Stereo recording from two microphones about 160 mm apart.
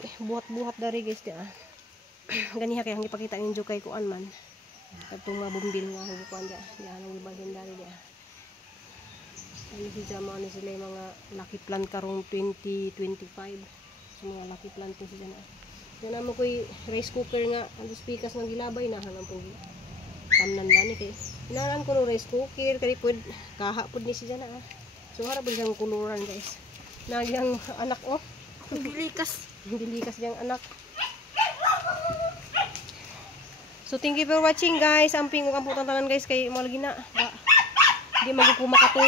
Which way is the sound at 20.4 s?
35° left (ahead or behind).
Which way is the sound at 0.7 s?
15° right (ahead or behind).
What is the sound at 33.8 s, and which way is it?
Speech, centre (ahead or behind).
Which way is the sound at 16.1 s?
25° left (ahead or behind).